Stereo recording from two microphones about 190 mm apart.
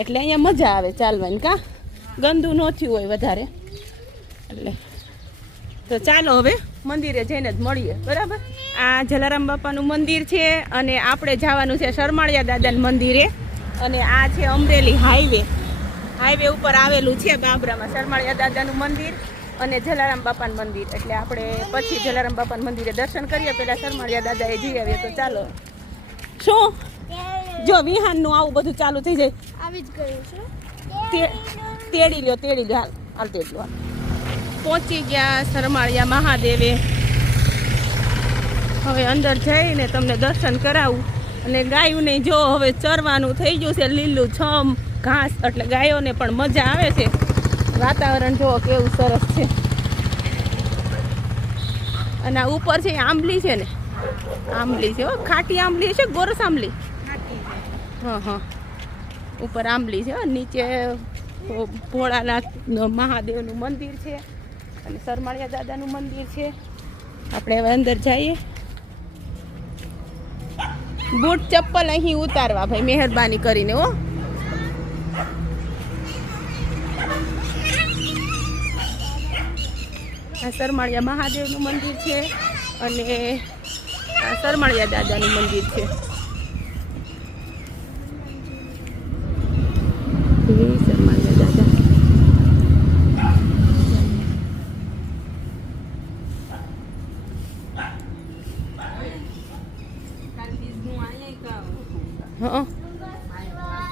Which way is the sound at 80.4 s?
10° left (ahead or behind).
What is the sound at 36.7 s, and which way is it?
Vehicle, 40° right (ahead or behind).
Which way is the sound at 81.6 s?
25° left (ahead or behind).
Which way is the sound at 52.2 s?
5° left (ahead or behind).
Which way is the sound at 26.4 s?
30° left (ahead or behind).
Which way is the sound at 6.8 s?
10° left (ahead or behind).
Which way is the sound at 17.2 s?
50° left (ahead or behind).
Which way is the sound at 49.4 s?
25° left (ahead or behind).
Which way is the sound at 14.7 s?
50° left (ahead or behind).